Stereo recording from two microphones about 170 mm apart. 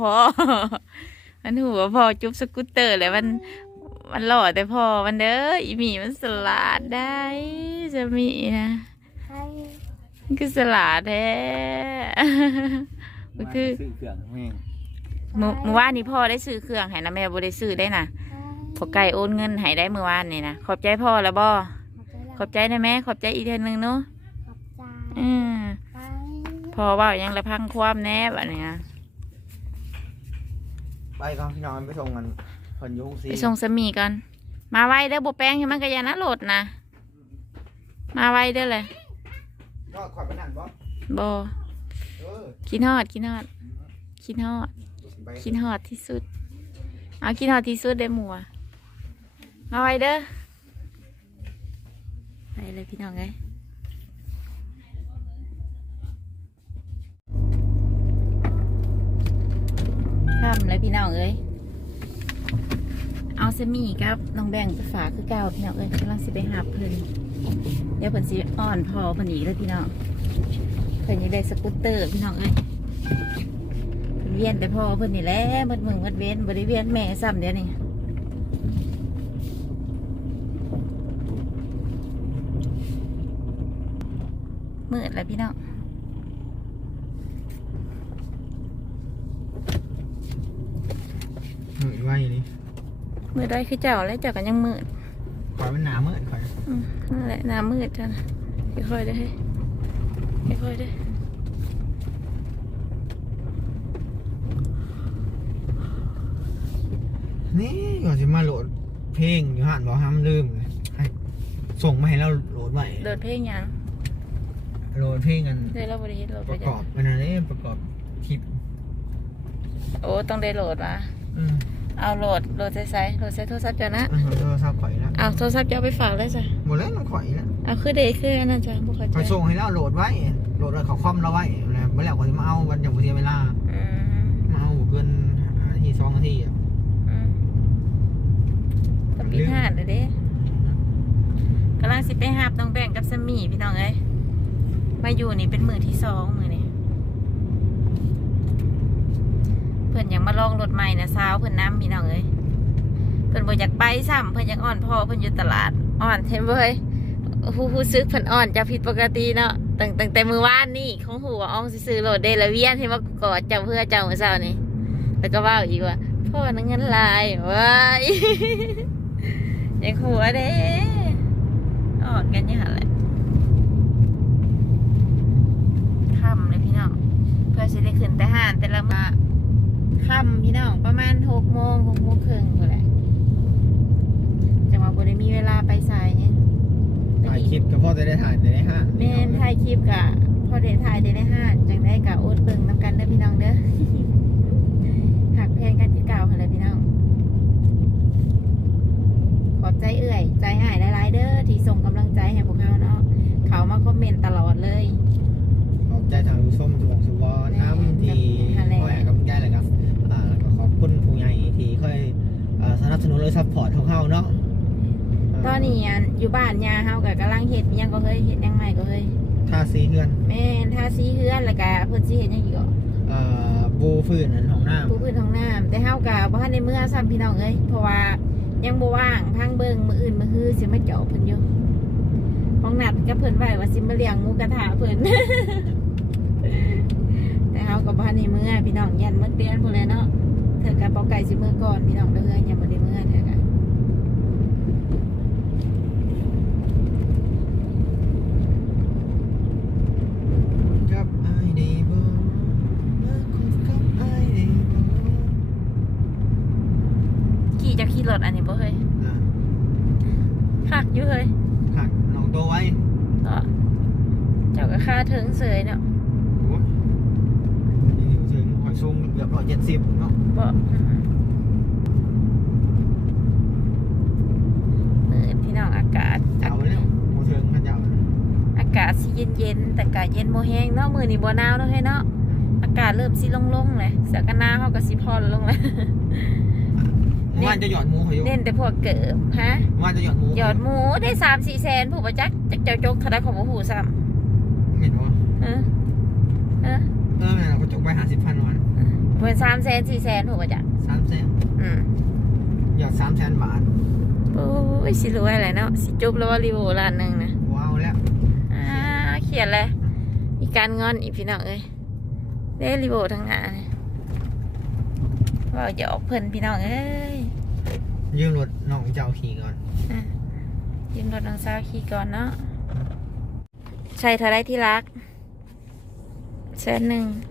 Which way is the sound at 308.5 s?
5° right (ahead or behind).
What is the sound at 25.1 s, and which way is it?
A child's voice, 10° right (ahead or behind).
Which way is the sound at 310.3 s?
25° right (ahead or behind).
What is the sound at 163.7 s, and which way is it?
Speech, 20° right (ahead or behind).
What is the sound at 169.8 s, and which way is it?
Speech, centre (ahead or behind).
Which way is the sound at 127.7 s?
40° right (ahead or behind).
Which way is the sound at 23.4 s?
10° right (ahead or behind).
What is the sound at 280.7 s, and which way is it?
Speech, 15° right (ahead or behind).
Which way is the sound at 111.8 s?
80° right.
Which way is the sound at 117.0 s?
70° right (ahead or behind).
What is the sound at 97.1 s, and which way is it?
Speech, 5° right (ahead or behind).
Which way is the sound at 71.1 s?
15° left (ahead or behind).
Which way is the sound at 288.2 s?
10° right (ahead or behind).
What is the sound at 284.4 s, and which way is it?
Speech, 10° right (ahead or behind).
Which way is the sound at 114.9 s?
70° right (ahead or behind).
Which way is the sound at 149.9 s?
Centre (ahead or behind).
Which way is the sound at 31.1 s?
10° right (ahead or behind).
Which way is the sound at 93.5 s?
10° right (ahead or behind).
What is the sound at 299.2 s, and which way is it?
Speech, 10° right (ahead or behind).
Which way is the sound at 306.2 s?
30° right (ahead or behind).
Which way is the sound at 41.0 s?
Centre (ahead or behind).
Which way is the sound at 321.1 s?
Centre (ahead or behind).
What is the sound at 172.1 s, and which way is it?
Speech, 5° left (ahead or behind).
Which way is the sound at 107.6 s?
60° right (ahead or behind).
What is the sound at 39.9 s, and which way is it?
A man's voice, 30° right (ahead or behind).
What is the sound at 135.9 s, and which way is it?
Speech, 80° right.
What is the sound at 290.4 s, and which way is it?
Speech, 10° right (ahead or behind).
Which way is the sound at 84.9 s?
5° right (ahead or behind).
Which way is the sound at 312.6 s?
10° right (ahead or behind).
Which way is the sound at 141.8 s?
Centre (ahead or behind).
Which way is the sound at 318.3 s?
75° right (ahead or behind).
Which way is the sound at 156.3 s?
20° right (ahead or behind).